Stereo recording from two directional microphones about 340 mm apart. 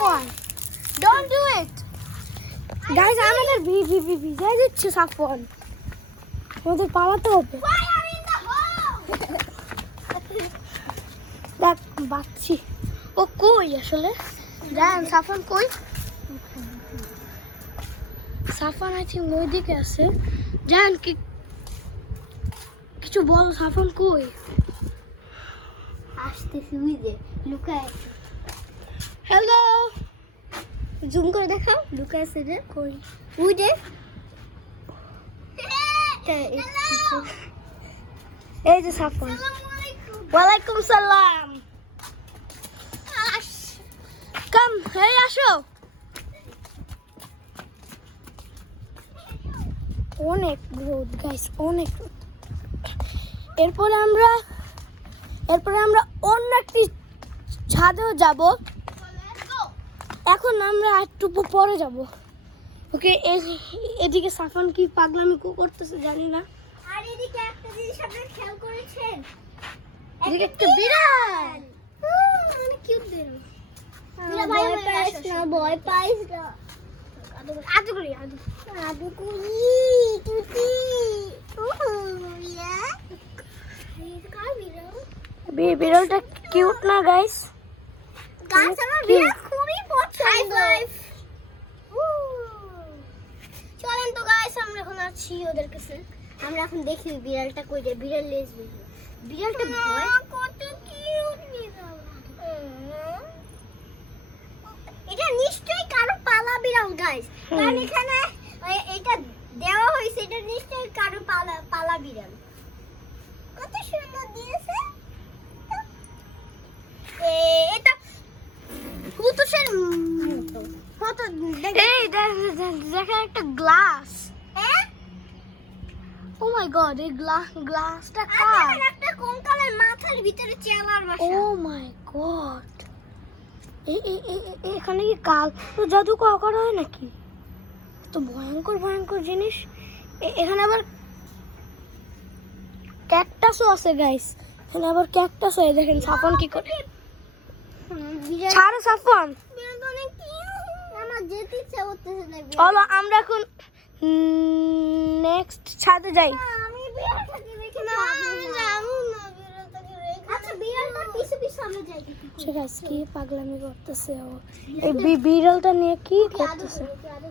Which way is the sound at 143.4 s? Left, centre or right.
Centre.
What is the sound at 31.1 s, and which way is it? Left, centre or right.
A woman's voice, right.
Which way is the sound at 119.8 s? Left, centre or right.
Centre.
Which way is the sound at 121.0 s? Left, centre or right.
Centre.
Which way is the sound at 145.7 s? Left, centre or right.
Right.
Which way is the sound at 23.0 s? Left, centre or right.
Centre.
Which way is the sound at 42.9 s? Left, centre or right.
Centre.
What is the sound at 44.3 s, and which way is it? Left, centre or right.
Speech, centre.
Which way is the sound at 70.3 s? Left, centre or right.
Centre.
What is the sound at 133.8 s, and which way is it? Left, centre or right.
A child's voice, centre.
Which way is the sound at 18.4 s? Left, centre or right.
Centre.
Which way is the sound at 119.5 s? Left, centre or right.
Centre.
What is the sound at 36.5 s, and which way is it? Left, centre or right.
A child's voice, centre.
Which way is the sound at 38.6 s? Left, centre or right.
Right.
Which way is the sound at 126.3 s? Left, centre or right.
Centre.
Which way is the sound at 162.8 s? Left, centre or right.
Centre.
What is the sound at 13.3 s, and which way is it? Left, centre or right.
A woman's voice, centre.